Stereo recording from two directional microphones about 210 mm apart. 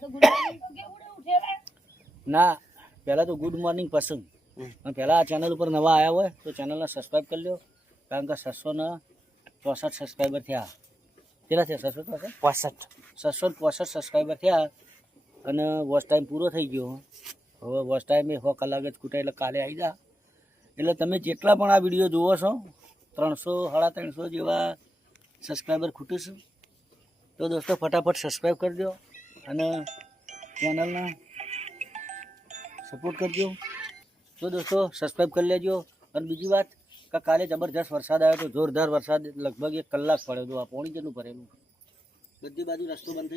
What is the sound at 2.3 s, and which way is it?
A man's voice, 10° right (ahead or behind).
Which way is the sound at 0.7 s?
30° left (ahead or behind).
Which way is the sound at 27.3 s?
Centre (ahead or behind).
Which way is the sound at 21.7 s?
5° right (ahead or behind).